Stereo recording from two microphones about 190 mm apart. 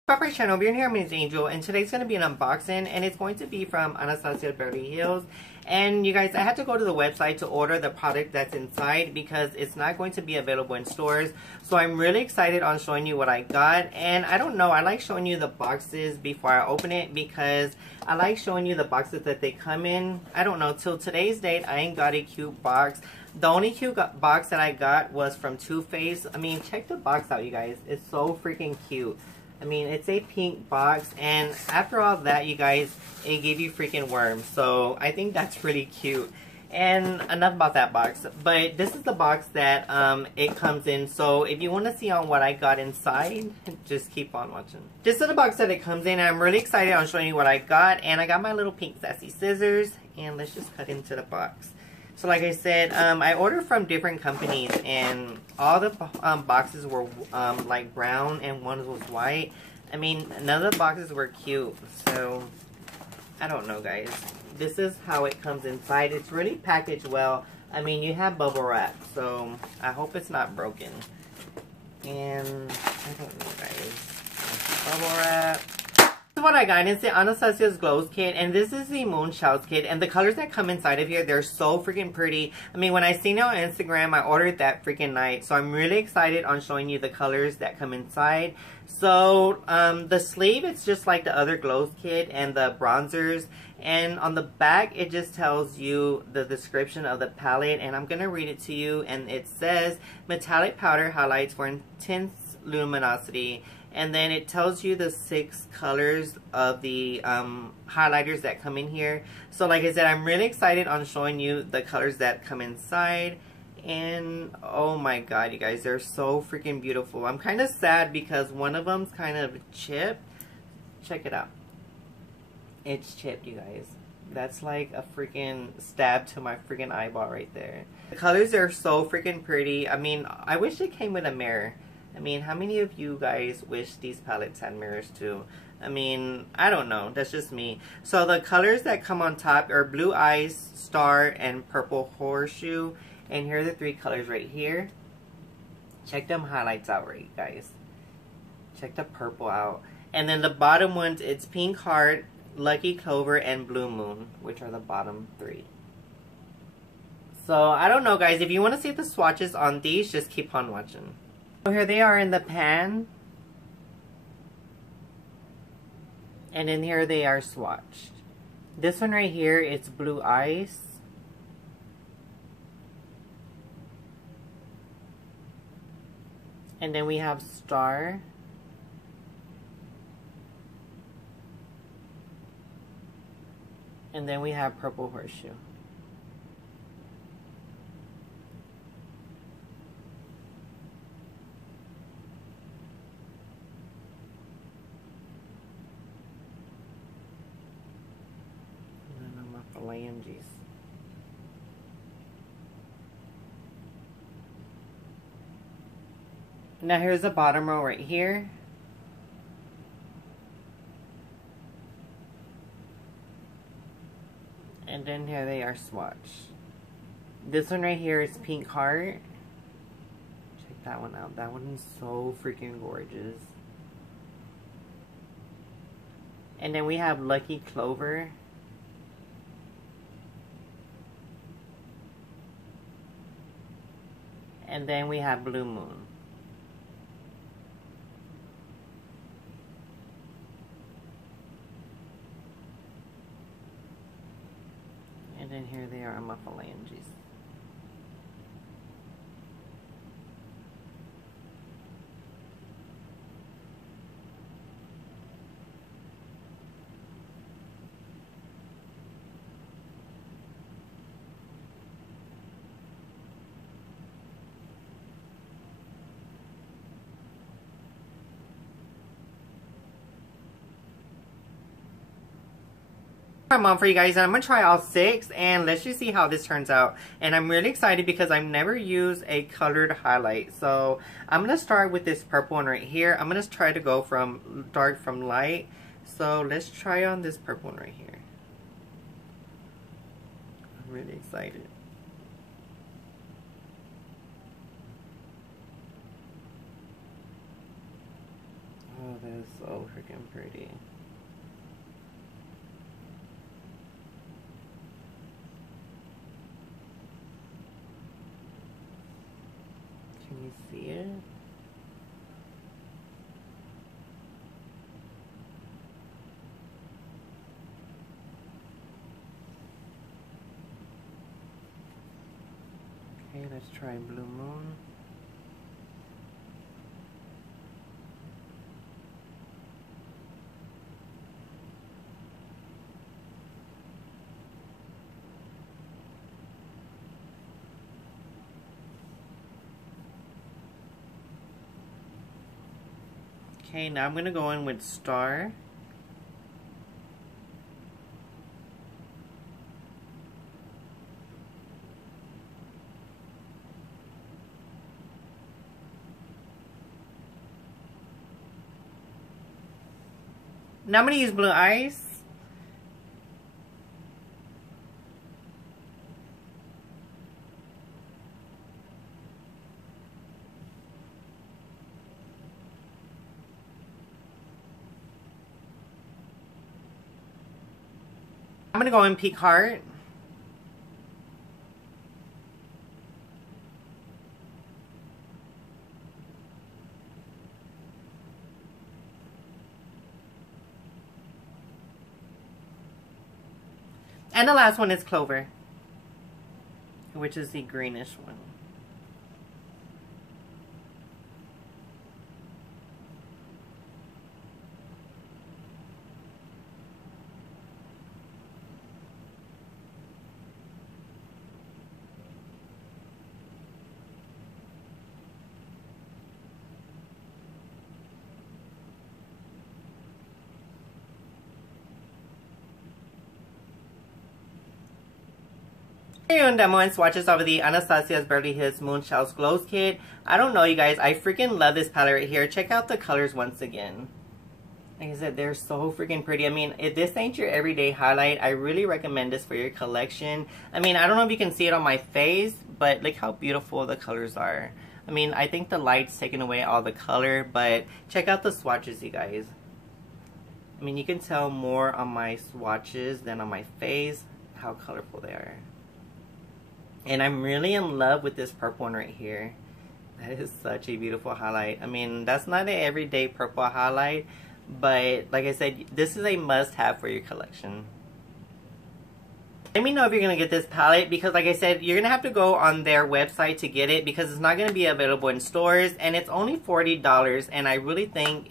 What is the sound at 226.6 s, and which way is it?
Speech, 10° right (ahead or behind).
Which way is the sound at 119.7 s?
Centre (ahead or behind).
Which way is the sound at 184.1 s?
15° right (ahead or behind).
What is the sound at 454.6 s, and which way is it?
Speech, 5° right (ahead or behind).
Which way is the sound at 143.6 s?
10° right (ahead or behind).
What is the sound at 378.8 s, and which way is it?
Speech, centre (ahead or behind).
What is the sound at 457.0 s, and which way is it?
Speech, 5° right (ahead or behind).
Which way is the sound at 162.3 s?
5° right (ahead or behind).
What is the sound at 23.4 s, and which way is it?
Speech, centre (ahead or behind).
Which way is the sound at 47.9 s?
5° right (ahead or behind).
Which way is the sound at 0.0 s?
5° right (ahead or behind).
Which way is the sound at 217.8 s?
10° right (ahead or behind).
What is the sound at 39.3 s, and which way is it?
Speech, centre (ahead or behind).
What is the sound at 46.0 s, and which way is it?
Speech, centre (ahead or behind).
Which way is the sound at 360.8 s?
Centre (ahead or behind).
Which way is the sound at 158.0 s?
5° right (ahead or behind).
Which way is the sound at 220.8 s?
20° right (ahead or behind).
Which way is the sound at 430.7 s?
Centre (ahead or behind).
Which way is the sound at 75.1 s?
10° right (ahead or behind).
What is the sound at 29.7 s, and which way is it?
Speech, 10° right (ahead or behind).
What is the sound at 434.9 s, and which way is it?
Speech, 5° right (ahead or behind).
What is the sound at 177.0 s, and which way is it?
Speech, 20° right (ahead or behind).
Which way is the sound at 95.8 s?
Centre (ahead or behind).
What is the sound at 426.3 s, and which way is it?
Speech, centre (ahead or behind).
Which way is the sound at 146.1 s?
5° right (ahead or behind).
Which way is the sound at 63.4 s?
5° right (ahead or behind).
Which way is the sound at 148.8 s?
10° right (ahead or behind).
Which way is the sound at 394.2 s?
Centre (ahead or behind).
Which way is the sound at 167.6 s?
15° right (ahead or behind).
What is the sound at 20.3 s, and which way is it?
Speech, 5° right (ahead or behind).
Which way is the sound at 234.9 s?
10° right (ahead or behind).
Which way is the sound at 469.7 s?
Centre (ahead or behind).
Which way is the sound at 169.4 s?
30° right (ahead or behind).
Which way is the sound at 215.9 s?
20° right (ahead or behind).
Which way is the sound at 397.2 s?
Centre (ahead or behind).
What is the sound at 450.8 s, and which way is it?
Speech, 5° right (ahead or behind).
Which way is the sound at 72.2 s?
5° right (ahead or behind).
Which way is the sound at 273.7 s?
Centre (ahead or behind).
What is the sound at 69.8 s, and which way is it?
A woman's voice, centre (ahead or behind).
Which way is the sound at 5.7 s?
5° right (ahead or behind).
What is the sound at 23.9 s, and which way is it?
Speech, 5° right (ahead or behind).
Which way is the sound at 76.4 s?
Centre (ahead or behind).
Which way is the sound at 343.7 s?
Centre (ahead or behind).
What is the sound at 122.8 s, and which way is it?
Speech, 5° right (ahead or behind).